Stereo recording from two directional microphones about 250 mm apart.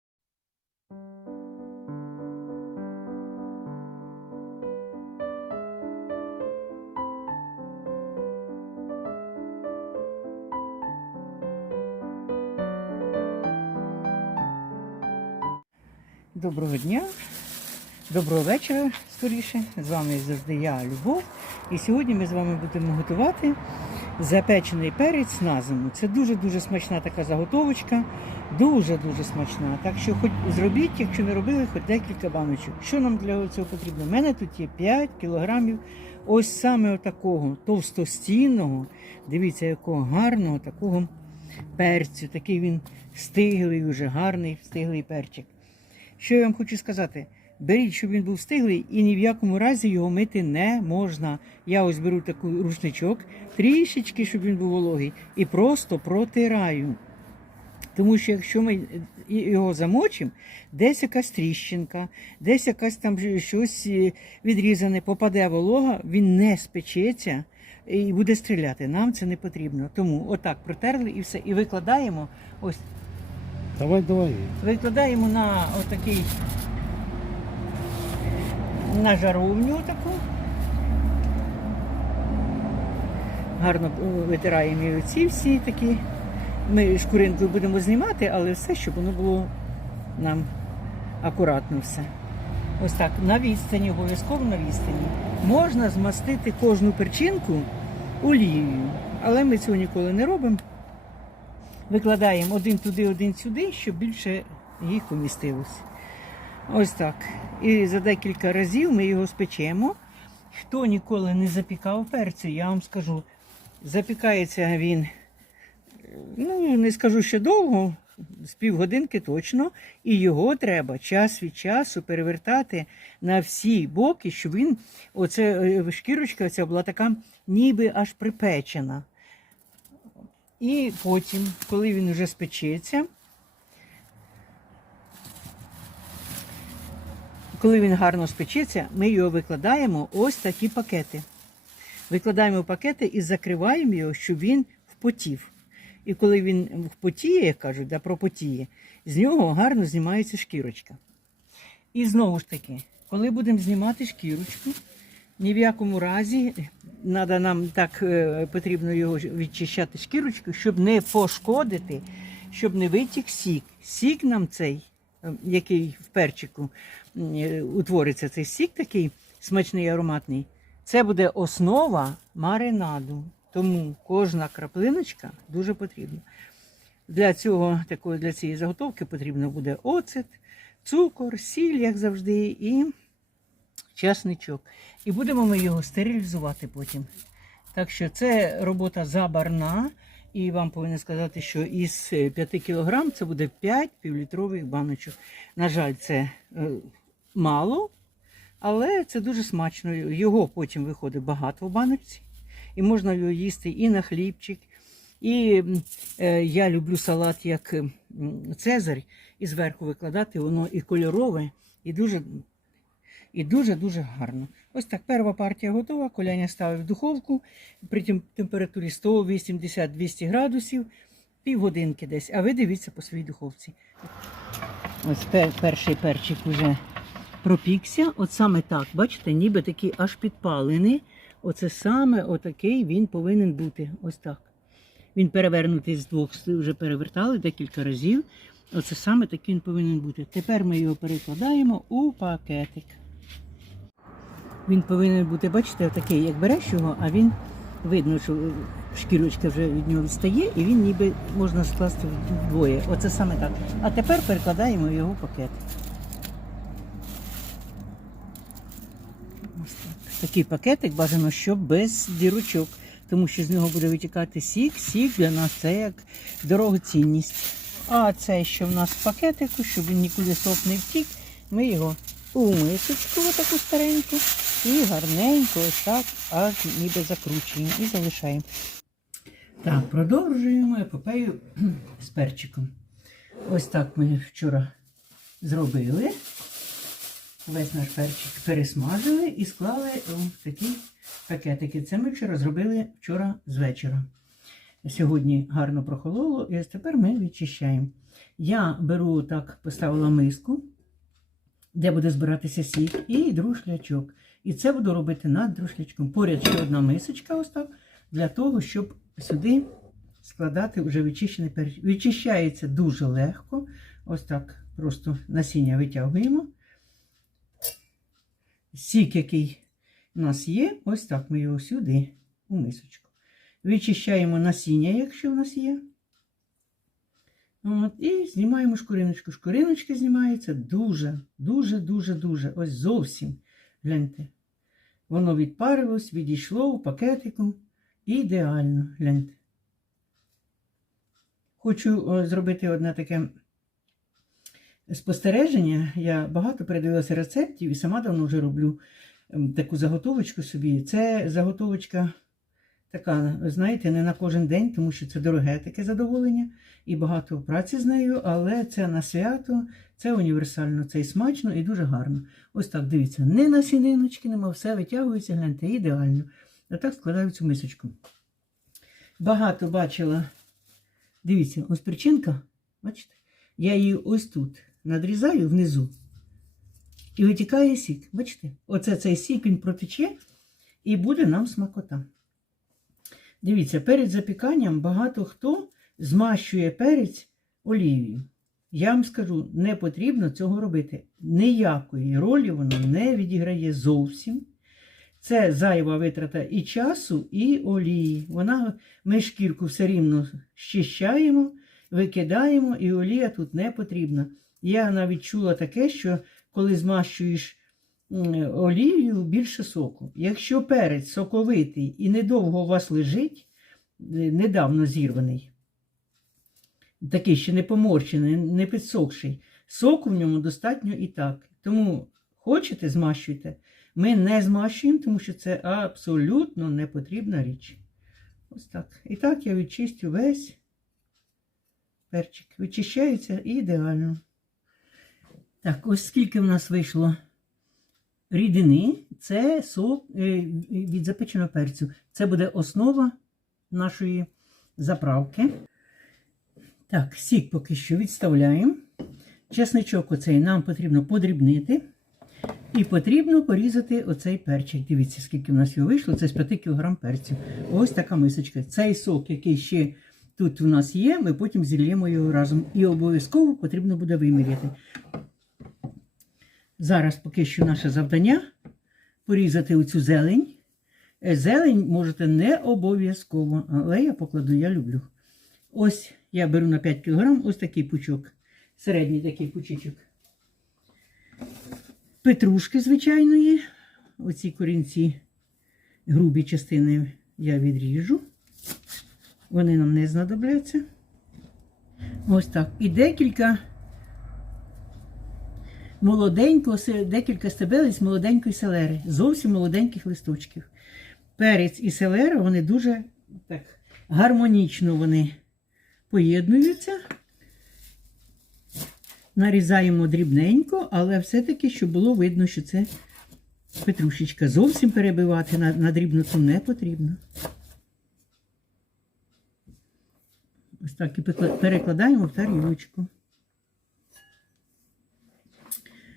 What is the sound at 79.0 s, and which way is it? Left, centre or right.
Speech, left.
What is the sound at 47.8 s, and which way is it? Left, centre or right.
Speech, left.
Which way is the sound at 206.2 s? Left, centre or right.
Left.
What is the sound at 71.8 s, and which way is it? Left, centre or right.
Speech, left.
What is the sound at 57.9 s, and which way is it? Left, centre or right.
Speech, left.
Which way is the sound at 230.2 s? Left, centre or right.
Centre.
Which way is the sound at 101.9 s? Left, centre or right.
Left.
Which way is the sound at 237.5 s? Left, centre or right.
Centre.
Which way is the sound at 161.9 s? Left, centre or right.
Left.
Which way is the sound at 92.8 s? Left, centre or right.
Left.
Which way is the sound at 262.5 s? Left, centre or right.
Centre.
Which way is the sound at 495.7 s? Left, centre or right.
Centre.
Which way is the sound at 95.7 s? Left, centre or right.
Left.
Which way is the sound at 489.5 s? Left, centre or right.
Centre.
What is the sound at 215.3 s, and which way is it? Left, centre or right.
Speech, left.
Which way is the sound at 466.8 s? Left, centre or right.
Centre.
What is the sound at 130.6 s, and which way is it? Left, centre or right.
Speech, left.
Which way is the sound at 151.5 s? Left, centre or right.
Left.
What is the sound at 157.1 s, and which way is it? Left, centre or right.
Speech, left.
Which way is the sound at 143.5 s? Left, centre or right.
Left.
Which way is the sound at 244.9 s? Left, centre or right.
Centre.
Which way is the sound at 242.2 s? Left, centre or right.
Centre.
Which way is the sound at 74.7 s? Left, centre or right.
Left.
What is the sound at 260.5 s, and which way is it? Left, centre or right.
Speech, centre.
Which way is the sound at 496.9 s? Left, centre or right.
Centre.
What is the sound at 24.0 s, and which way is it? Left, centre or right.
Speech, left.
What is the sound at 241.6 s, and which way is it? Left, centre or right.
Speech, centre.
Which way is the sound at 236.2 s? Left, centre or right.
Centre.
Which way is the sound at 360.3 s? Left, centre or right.
Centre.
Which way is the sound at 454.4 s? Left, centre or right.
Centre.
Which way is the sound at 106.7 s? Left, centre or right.
Left.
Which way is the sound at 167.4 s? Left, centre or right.
Left.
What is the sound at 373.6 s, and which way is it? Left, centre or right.
Speech, centre.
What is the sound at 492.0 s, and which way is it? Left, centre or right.
Speech, centre.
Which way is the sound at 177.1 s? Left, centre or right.
Centre.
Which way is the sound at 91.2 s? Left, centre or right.
Left.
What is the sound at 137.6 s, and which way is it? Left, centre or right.
Speech, left.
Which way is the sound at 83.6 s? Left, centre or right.
Left.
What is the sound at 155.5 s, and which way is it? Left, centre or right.
Speech, left.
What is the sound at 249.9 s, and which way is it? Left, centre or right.
Speech, left.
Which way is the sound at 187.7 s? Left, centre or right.
Left.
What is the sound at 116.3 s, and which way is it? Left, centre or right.
Speech, left.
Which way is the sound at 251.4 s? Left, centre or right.
Centre.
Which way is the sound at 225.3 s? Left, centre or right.
Centre.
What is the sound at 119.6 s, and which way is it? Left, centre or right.
Speech, left.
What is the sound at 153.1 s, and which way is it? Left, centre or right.
Speech, left.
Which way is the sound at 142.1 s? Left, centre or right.
Left.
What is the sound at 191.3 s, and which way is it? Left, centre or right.
Speech, left.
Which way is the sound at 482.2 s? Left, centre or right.
Centre.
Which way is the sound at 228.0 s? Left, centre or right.
Centre.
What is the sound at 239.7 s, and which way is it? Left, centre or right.
Speech, left.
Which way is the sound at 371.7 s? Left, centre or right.
Centre.